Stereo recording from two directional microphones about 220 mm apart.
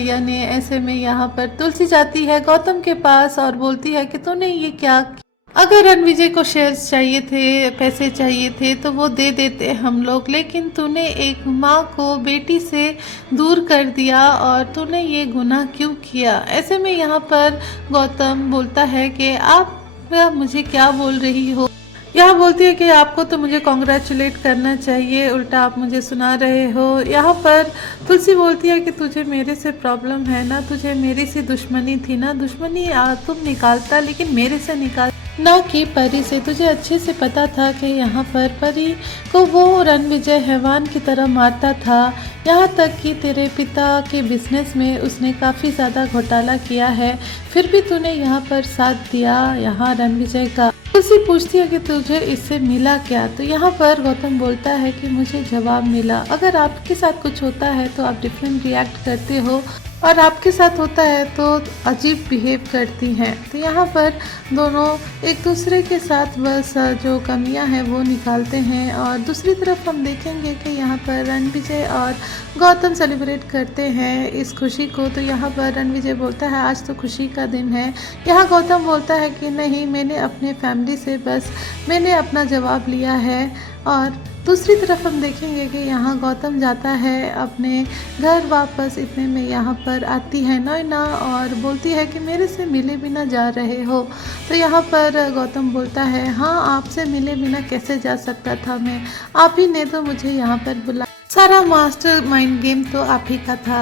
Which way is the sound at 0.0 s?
25° left (ahead or behind).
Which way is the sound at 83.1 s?
20° left (ahead or behind).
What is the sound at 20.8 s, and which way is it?
Speech, 25° left (ahead or behind).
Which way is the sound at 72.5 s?
15° left (ahead or behind).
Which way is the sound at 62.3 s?
20° left (ahead or behind).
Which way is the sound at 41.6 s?
25° left (ahead or behind).